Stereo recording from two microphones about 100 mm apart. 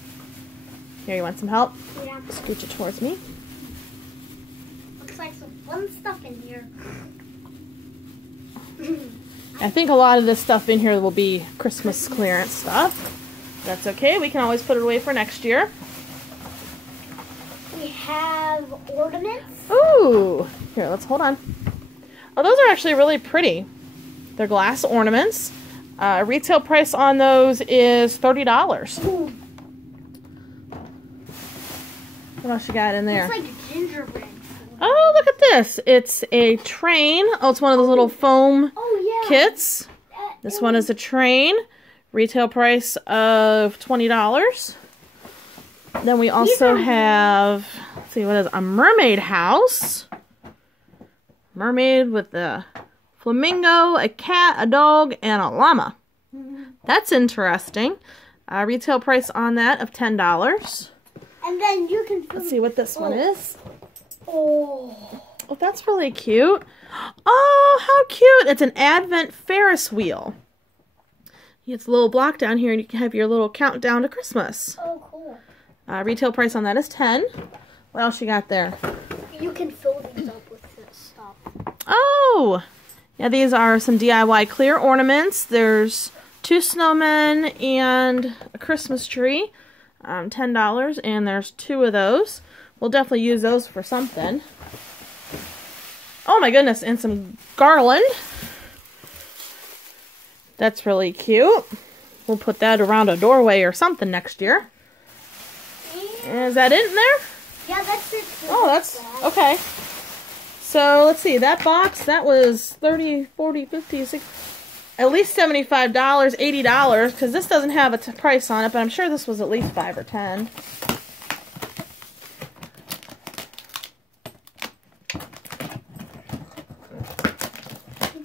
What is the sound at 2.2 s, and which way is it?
Speech, 50° left (ahead or behind).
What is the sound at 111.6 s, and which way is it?
Speech, 50° left (ahead or behind).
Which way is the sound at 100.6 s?
5° right (ahead or behind).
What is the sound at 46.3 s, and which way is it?
Speech, 30° left (ahead or behind).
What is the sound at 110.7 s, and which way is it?
Speech, 25° left (ahead or behind).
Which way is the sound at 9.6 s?
55° left (ahead or behind).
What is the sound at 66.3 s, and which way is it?
Speech, 15° left (ahead or behind).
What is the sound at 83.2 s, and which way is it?
Speech, 5° left (ahead or behind).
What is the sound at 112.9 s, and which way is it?
Speech, 50° left (ahead or behind).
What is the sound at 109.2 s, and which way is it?
Speech, 20° left (ahead or behind).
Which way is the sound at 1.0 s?
15° left (ahead or behind).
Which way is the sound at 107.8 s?
30° left (ahead or behind).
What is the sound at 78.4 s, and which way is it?
Speech, 40° left (ahead or behind).